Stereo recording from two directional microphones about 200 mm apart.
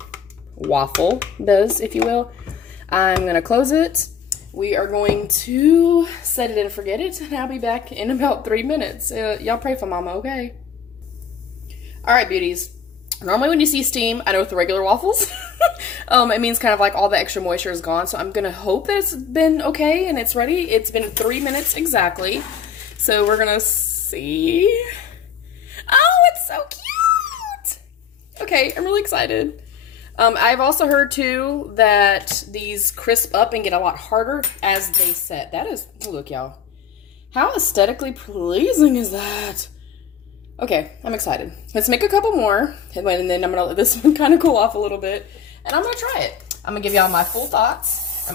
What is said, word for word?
waffle does, if you will. I'm going to close it. We are going to set it and forget it, and I'll be back in about three minutes. Uh, y'all pray for mama, okay? All right, beauties. Normally when you see steam, I know with the regular waffles, um, it means kind of like all the extra moisture is gone. So I'm going to hope that it's been okay and it's ready. It's been three minutes exactly. So we're going to see. Oh, it's so cute. Okay, I'm really excited. Um, I've also heard too that these crisp up and get a lot harder as they set. That is, look y'all. How aesthetically pleasing is that? Okay, I'm excited. Let's make a couple more, and then I'm going to let this one kind of cool off a little bit, and I'm going to try it. I'm going to give y'all my full thoughts. I'm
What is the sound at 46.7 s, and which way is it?
A woman's voice, 55° left (ahead or behind).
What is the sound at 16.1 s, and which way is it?
Speech, 5° left (ahead or behind).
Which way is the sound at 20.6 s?
35° left (ahead or behind).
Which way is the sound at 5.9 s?
20° left (ahead or behind).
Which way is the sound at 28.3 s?
45° left (ahead or behind).